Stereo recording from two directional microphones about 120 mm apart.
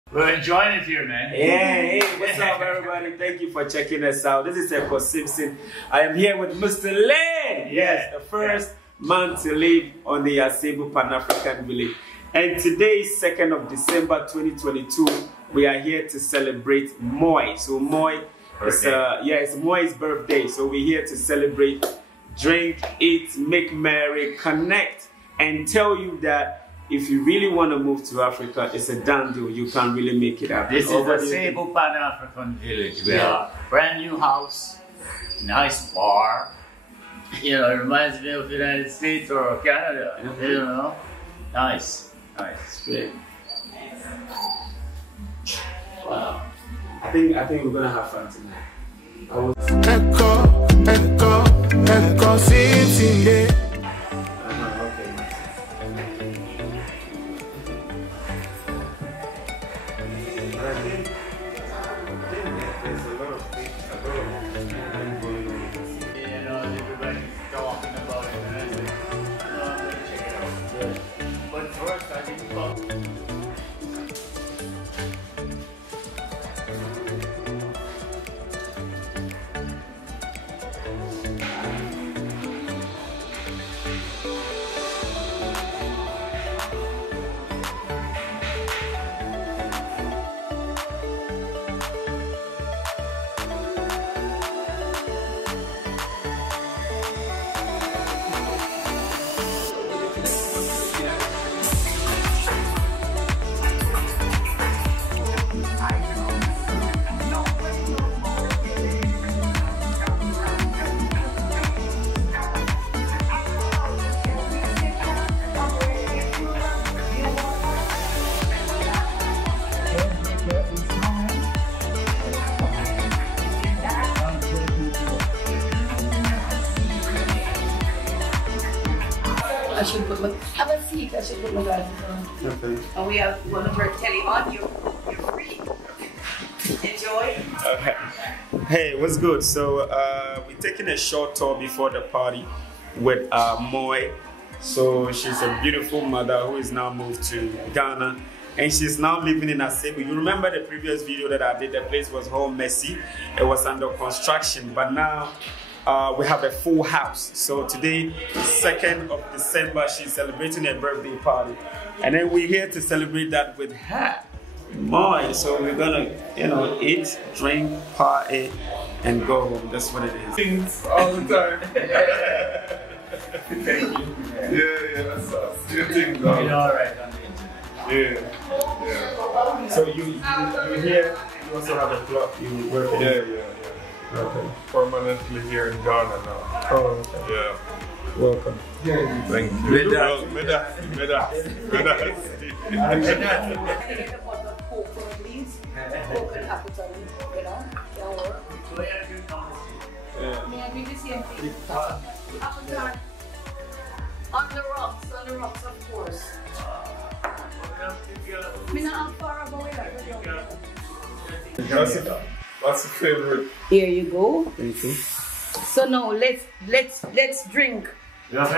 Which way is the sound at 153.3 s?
5° right (ahead or behind).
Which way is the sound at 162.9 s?
Centre (ahead or behind).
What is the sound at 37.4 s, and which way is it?
A man's voice, 5° left (ahead or behind).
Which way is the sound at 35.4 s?
10° left (ahead or behind).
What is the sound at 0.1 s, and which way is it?
A man's voice, 5° left (ahead or behind).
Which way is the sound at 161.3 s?
20° left (ahead or behind).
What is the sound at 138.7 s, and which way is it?
A man's voice, 5° right (ahead or behind).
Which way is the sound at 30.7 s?
5° left (ahead or behind).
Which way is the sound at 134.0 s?
10° left (ahead or behind).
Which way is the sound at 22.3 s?
5° right (ahead or behind).